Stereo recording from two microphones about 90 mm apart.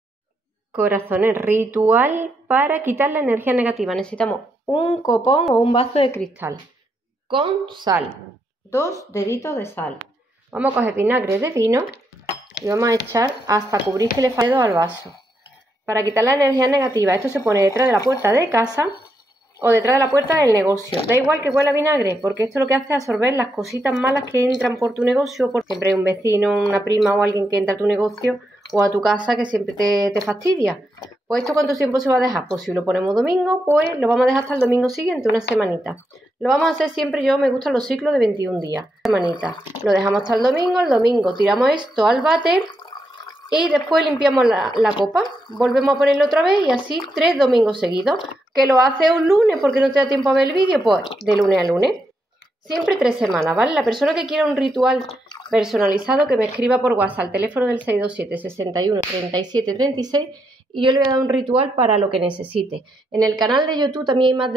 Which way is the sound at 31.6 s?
5° right (ahead or behind).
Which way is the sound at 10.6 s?
20° right (ahead or behind).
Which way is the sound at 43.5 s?
5° right (ahead or behind).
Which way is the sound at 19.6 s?
30° right (ahead or behind).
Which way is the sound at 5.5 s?
80° left.